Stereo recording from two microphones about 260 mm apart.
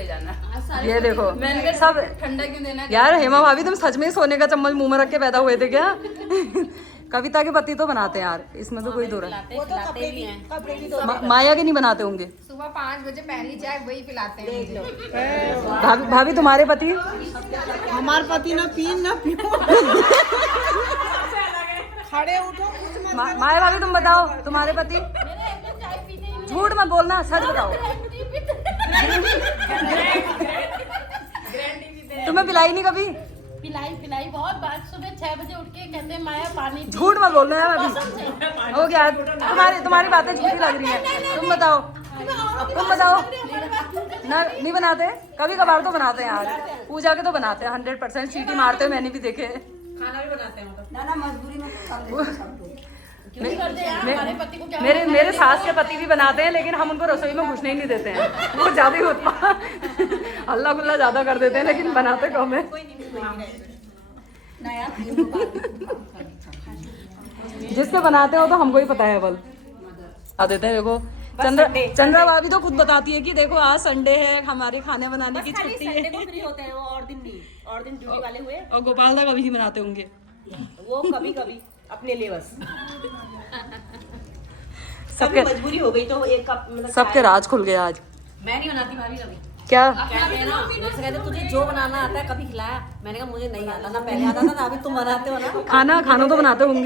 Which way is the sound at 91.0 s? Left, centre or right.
Centre.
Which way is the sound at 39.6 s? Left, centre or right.
Centre.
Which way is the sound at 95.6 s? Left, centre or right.
Centre.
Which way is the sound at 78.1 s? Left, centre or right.
Left.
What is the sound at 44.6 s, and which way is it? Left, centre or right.
A woman's voice, centre.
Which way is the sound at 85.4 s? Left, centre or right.
Left.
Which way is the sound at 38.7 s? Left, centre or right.
Centre.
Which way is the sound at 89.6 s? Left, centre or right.
Centre.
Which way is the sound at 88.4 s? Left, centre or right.
Right.